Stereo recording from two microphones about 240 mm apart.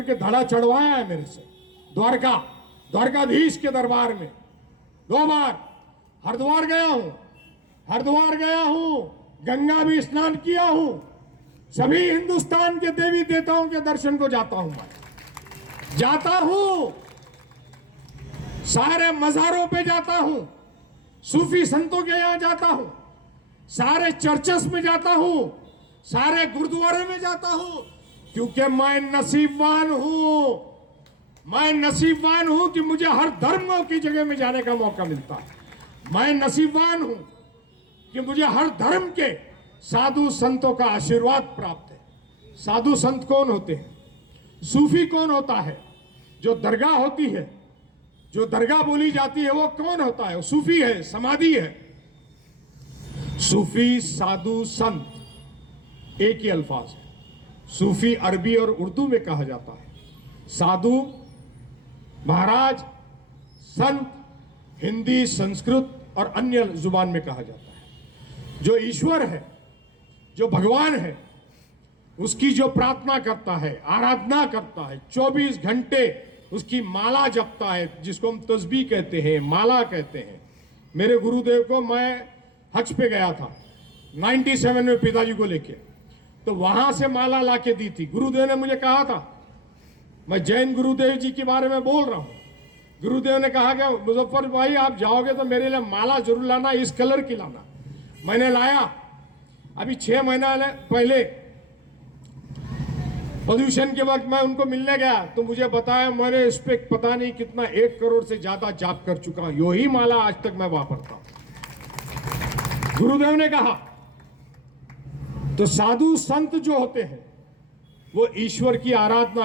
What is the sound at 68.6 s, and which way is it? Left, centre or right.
A man's voice, right.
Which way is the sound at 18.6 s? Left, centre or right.
Right.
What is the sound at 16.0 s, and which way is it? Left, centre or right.
A man's voice, right.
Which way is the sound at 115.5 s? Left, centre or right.
Right.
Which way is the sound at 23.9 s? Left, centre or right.
Right.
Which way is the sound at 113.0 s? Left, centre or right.
Right.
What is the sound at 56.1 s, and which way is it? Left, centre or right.
A man's voice, right.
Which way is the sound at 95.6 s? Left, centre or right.
Right.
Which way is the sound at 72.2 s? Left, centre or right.
Right.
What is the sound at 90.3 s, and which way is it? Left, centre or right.
A man's voice, right.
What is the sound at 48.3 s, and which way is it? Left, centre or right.
A man's voice, right.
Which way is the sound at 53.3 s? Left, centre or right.
Right.